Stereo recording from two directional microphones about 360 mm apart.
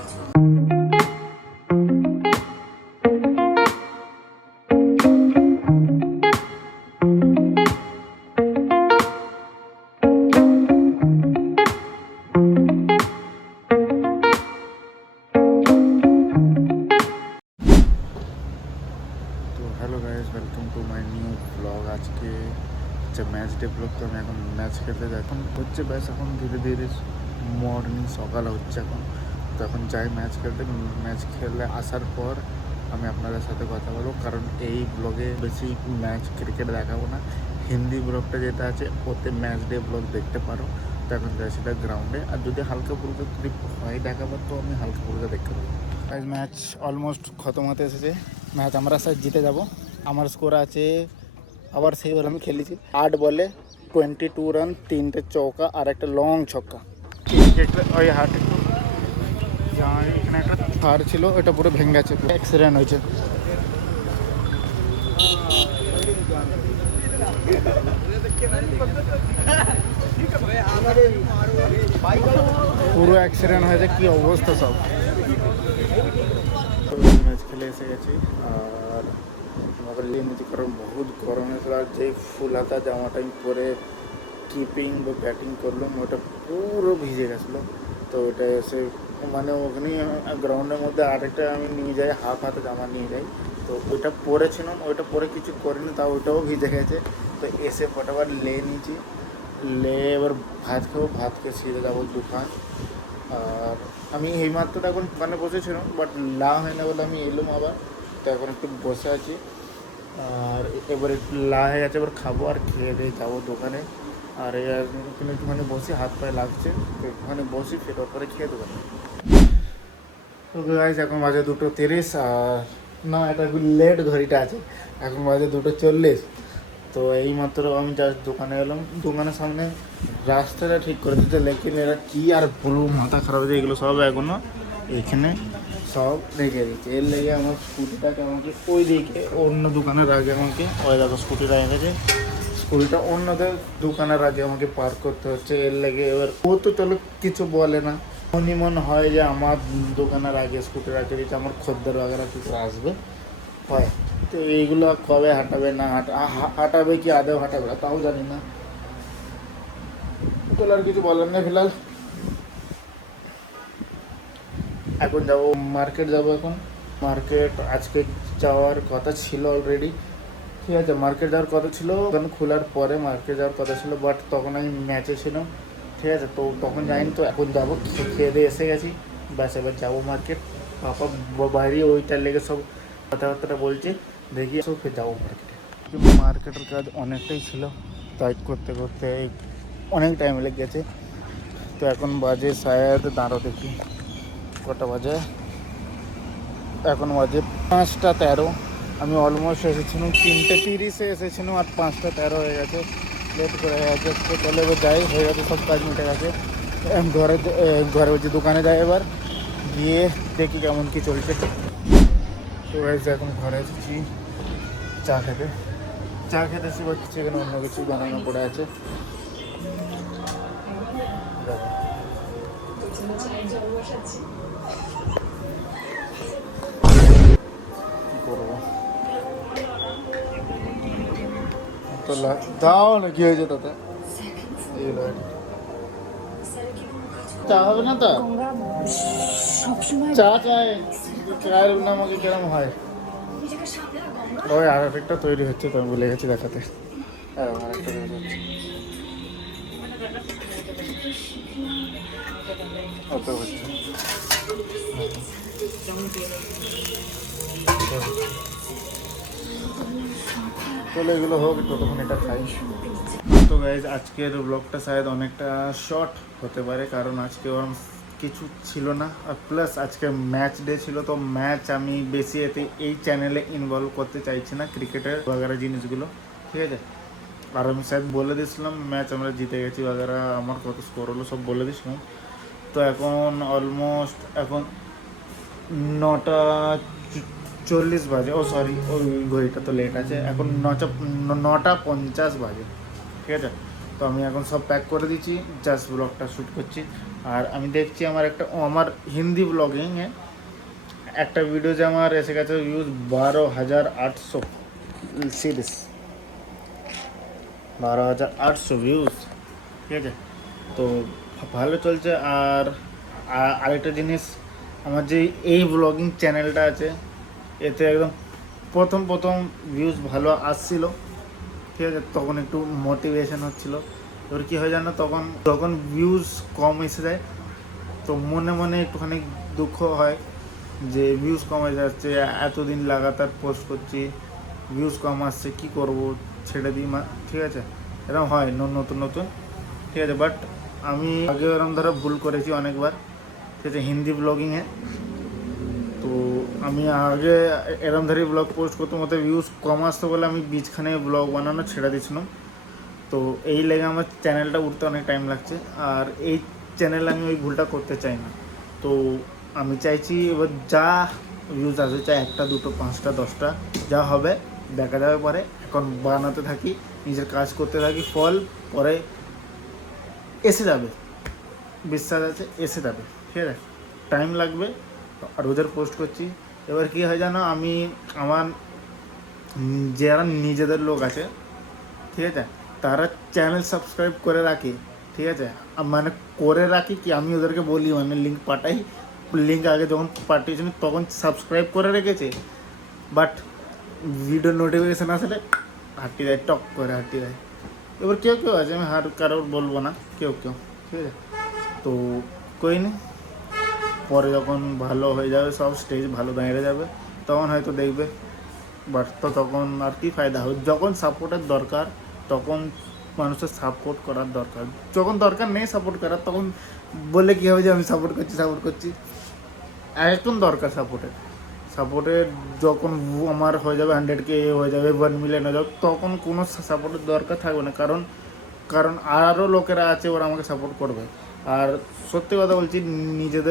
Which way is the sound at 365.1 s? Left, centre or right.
Centre.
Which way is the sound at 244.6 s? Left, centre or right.
Centre.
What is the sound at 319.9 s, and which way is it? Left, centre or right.
A man's voice, centre.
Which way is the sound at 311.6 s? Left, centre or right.
Centre.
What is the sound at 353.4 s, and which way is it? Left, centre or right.
Speech, centre.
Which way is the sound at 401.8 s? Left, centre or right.
Centre.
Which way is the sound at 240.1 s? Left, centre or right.
Centre.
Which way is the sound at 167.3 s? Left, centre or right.
Centre.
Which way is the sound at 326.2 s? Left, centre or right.
Centre.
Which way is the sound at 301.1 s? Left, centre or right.
Centre.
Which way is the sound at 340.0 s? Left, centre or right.
Centre.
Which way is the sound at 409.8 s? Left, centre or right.
Centre.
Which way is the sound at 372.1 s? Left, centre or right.
Centre.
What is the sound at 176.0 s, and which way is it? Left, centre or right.
Speech, centre.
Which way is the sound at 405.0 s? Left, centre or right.
Centre.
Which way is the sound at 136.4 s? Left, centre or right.
Centre.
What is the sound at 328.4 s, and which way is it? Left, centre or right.
Speech, centre.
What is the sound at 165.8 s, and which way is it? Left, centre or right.
Speech, centre.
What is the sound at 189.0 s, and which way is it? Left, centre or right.
Speech, centre.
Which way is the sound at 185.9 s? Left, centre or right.
Centre.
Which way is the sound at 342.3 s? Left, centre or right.
Centre.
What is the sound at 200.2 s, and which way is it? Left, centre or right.
Speech, centre.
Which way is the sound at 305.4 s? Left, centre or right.
Centre.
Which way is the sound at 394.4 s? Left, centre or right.
Centre.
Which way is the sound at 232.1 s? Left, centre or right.
Centre.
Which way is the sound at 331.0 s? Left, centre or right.
Centre.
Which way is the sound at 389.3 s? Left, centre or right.
Centre.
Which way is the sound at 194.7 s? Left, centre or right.
Centre.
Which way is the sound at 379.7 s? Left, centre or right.
Centre.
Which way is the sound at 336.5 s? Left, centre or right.
Centre.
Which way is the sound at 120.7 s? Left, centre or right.
Centre.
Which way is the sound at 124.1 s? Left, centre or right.
Centre.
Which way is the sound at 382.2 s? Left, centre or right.
Centre.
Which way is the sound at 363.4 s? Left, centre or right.
Centre.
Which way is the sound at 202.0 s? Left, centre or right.
Left.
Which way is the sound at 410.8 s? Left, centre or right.
Centre.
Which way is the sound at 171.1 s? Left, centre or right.
Centre.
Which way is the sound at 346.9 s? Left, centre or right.
Centre.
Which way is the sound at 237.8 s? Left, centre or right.
Centre.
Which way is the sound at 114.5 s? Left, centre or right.
Centre.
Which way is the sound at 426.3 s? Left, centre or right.
Centre.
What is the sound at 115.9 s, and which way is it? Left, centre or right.
Speech, centre.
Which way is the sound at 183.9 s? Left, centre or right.
Centre.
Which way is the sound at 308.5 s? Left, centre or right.
Left.